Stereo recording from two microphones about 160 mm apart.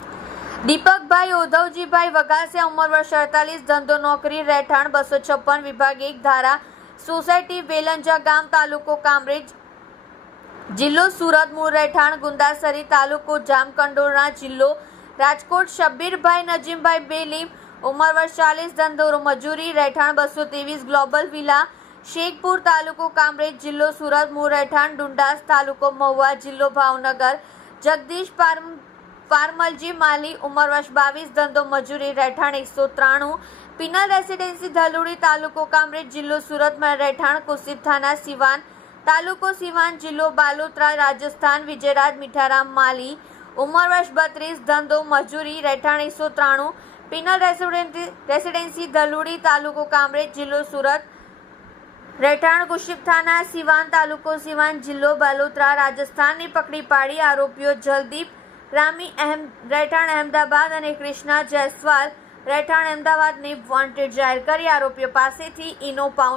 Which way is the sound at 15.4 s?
Centre (ahead or behind).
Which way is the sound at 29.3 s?
5° left (ahead or behind).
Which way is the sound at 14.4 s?
5° right (ahead or behind).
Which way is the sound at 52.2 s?
5° left (ahead or behind).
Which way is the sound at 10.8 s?
Centre (ahead or behind).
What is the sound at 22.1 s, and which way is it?
Speech, centre (ahead or behind).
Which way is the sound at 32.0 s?
Centre (ahead or behind).